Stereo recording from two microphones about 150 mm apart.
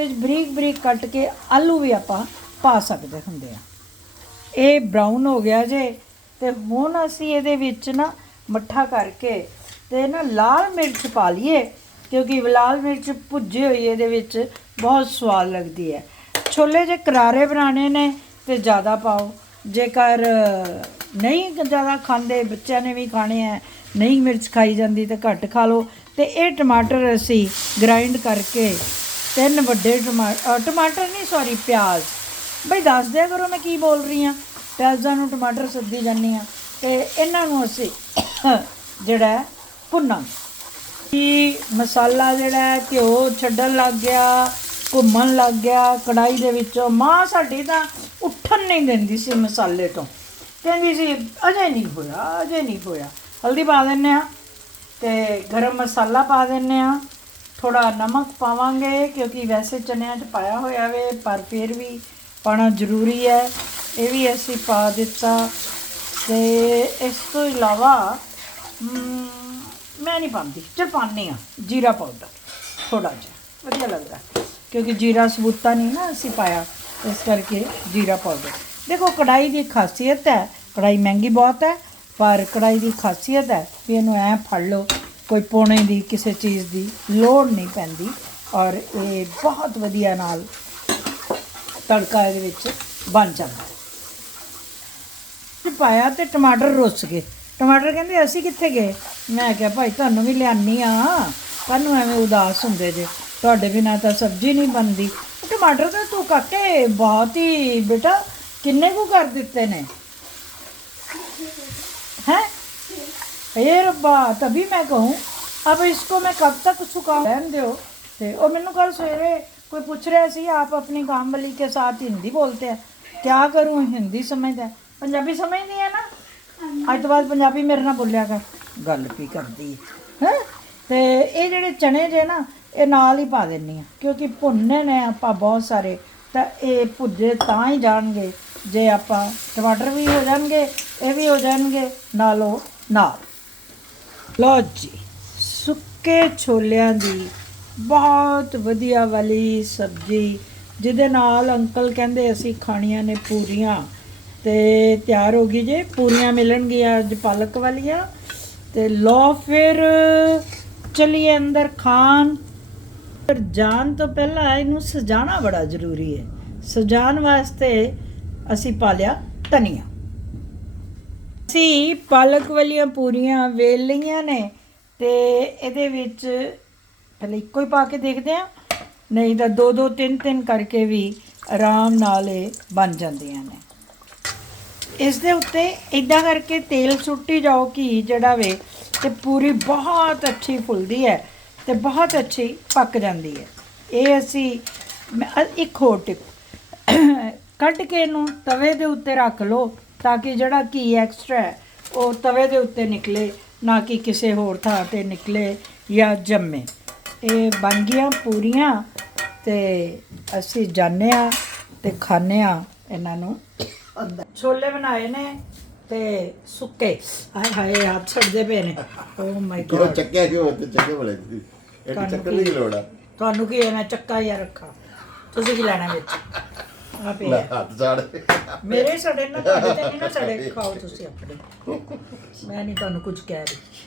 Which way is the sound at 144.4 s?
30° right (ahead or behind).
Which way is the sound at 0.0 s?
30° right (ahead or behind).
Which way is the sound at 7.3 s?
5° right (ahead or behind).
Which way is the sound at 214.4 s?
25° right (ahead or behind).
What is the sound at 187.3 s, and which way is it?
Speech, 5° right (ahead or behind).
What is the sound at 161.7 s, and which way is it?
Speech, 30° right (ahead or behind).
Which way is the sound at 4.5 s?
5° right (ahead or behind).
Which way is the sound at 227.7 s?
25° right (ahead or behind).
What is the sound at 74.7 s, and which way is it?
Speech, 5° right (ahead or behind).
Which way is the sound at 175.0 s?
10° right (ahead or behind).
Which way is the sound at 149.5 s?
50° right (ahead or behind).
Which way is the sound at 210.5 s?
25° right (ahead or behind).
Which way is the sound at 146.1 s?
25° right (ahead or behind).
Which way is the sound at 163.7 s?
55° right (ahead or behind).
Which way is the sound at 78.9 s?
15° right (ahead or behind).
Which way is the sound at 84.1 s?
30° right (ahead or behind).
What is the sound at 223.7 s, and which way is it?
A woman's voice, 20° right (ahead or behind).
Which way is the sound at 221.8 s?
20° right (ahead or behind).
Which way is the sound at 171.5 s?
40° right (ahead or behind).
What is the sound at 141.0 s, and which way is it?
Speech, 20° right (ahead or behind).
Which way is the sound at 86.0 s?
25° right (ahead or behind).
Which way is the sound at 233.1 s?
15° right (ahead or behind).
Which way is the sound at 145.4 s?
20° right (ahead or behind).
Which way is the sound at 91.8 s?
25° right (ahead or behind).